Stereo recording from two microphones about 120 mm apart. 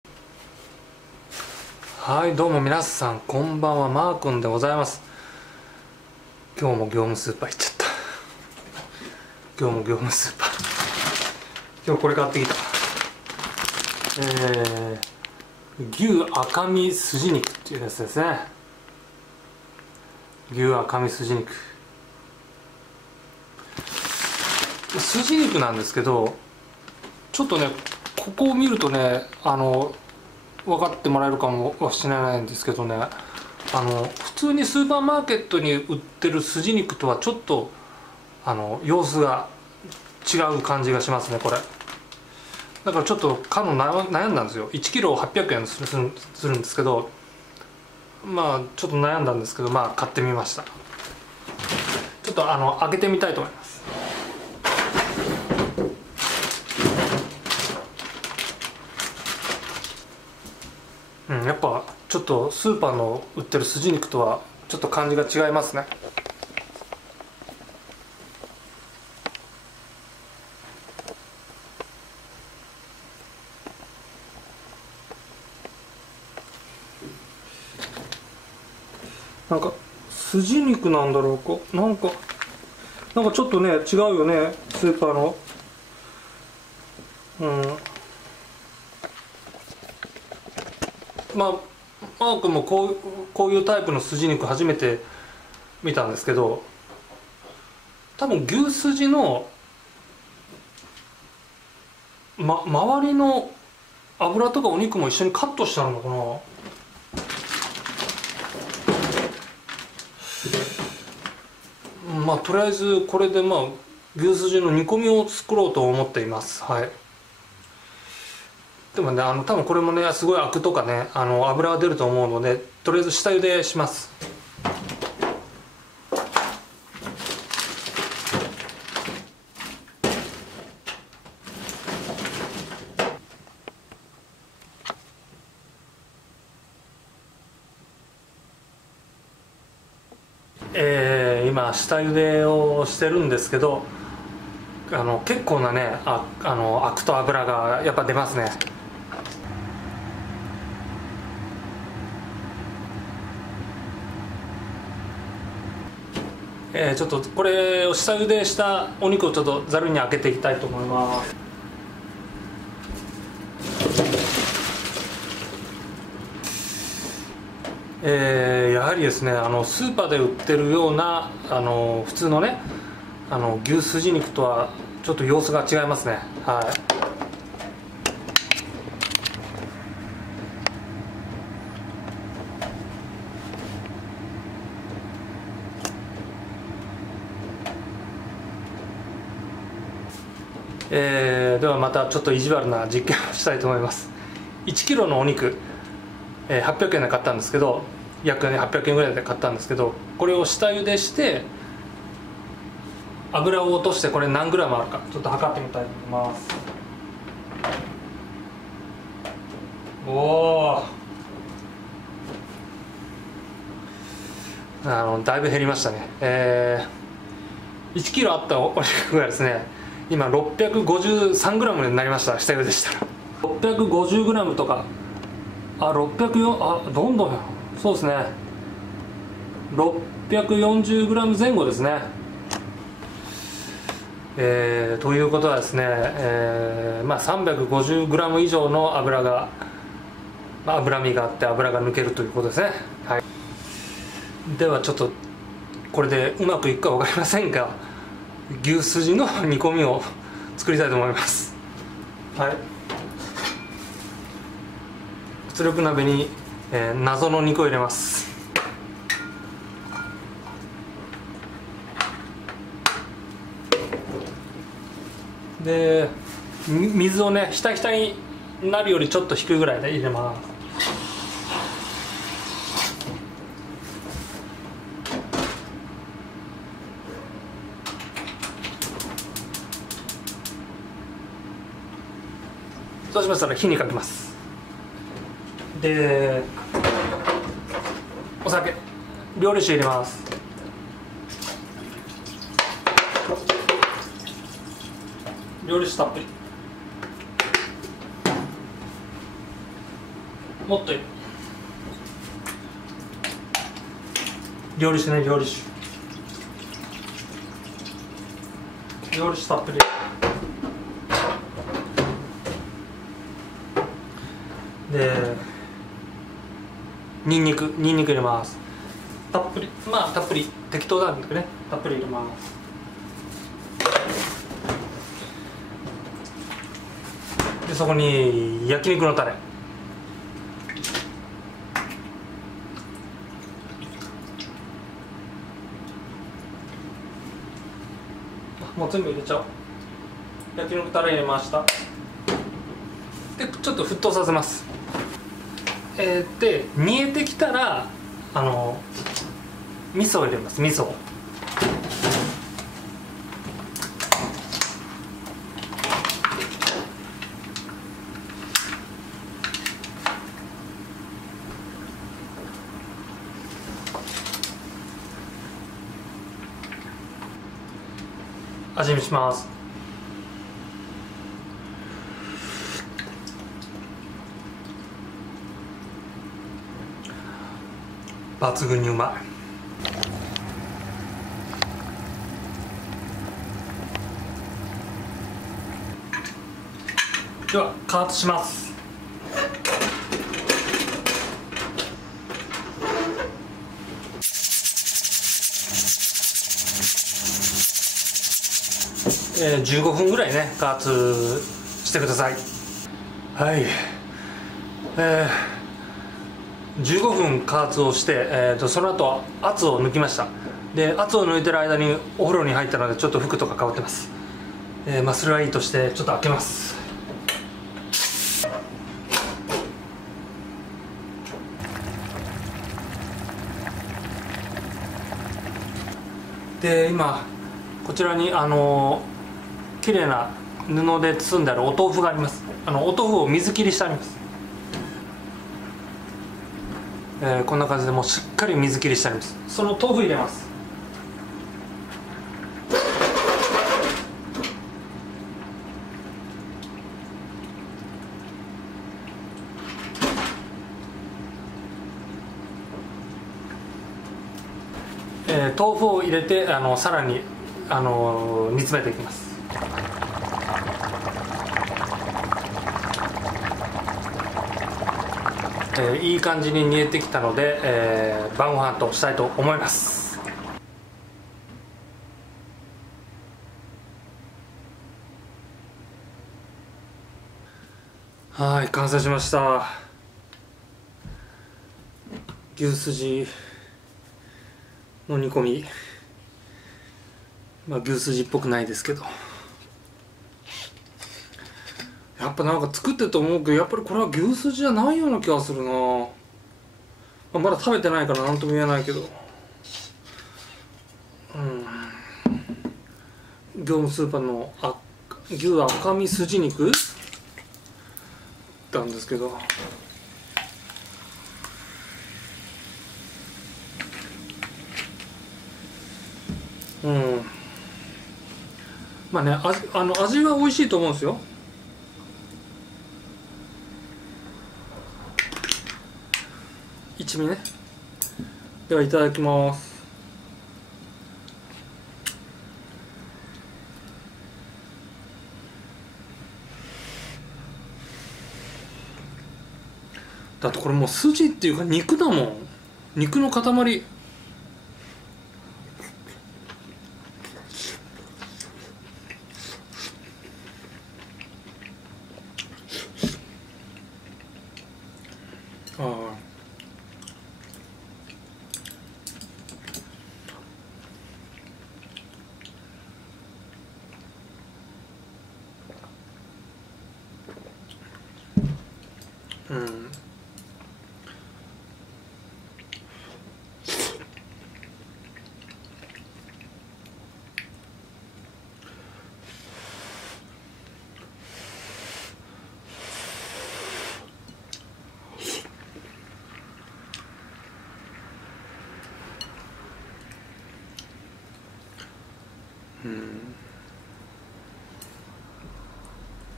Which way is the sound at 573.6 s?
Centre (ahead or behind).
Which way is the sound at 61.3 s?
10° right (ahead or behind).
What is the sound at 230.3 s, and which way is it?
A man's voice, 15° right (ahead or behind).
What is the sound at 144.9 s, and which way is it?
Speech, 10° right (ahead or behind).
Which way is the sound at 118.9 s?
10° right (ahead or behind).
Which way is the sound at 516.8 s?
Centre (ahead or behind).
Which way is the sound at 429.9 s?
5° right (ahead or behind).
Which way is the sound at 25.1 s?
5° right (ahead or behind).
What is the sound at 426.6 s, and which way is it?
Speech, centre (ahead or behind).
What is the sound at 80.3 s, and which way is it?
Speech, 20° right (ahead or behind).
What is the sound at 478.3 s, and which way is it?
Speech, centre (ahead or behind).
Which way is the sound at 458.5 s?
10° right (ahead or behind).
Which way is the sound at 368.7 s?
Centre (ahead or behind).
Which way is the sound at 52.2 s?
5° right (ahead or behind).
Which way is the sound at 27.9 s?
5° left (ahead or behind).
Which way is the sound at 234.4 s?
10° right (ahead or behind).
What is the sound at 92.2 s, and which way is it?
Speech, 5° right (ahead or behind).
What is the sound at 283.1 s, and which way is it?
Speech, 10° right (ahead or behind).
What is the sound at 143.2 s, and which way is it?
Speech, 10° right (ahead or behind).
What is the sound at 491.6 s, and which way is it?
Speech, centre (ahead or behind).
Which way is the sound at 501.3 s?
Centre (ahead or behind).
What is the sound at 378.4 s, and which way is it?
Speech, 5° right (ahead or behind).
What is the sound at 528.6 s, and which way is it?
Speech, centre (ahead or behind).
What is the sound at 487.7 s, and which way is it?
Speech, centre (ahead or behind).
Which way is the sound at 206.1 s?
Centre (ahead or behind).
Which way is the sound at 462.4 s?
Centre (ahead or behind).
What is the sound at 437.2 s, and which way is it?
A man's voice, 5° right (ahead or behind).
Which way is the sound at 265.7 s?
5° right (ahead or behind).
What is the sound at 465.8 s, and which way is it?
Speech, 10° right (ahead or behind).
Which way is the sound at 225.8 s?
15° right (ahead or behind).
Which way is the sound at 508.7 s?
5° left (ahead or behind).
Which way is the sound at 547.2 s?
5° left (ahead or behind).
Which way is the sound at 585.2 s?
Centre (ahead or behind).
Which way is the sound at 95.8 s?
10° right (ahead or behind).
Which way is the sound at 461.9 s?
5° right (ahead or behind).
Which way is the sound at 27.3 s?
5° right (ahead or behind).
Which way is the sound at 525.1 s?
5° left (ahead or behind).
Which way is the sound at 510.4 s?
15° right (ahead or behind).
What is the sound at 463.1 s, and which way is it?
Pour, centre (ahead or behind).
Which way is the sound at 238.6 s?
15° right (ahead or behind).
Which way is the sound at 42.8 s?
5° right (ahead or behind).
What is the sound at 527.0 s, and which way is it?
Speech, centre (ahead or behind).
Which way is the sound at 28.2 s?
10° right (ahead or behind).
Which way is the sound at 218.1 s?
10° right (ahead or behind).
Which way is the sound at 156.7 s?
Centre (ahead or behind).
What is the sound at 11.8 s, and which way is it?
Crumpling, centre (ahead or behind).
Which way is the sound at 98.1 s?
10° right (ahead or behind).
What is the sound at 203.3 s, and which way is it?
Speech, 5° right (ahead or behind).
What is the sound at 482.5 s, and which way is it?
Speech, 5° right (ahead or behind).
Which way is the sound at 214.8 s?
10° right (ahead or behind).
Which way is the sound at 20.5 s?
20° right (ahead or behind).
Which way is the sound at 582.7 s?
Centre (ahead or behind).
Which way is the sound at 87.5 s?
25° right (ahead or behind).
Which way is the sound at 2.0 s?
5° right (ahead or behind).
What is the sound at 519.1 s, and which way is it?
Speech, centre (ahead or behind).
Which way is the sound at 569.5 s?
5° right (ahead or behind).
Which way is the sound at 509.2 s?
15° right (ahead or behind).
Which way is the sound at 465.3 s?
5° left (ahead or behind).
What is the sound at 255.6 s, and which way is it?
Speech, 10° right (ahead or behind).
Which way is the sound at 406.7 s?
10° right (ahead or behind).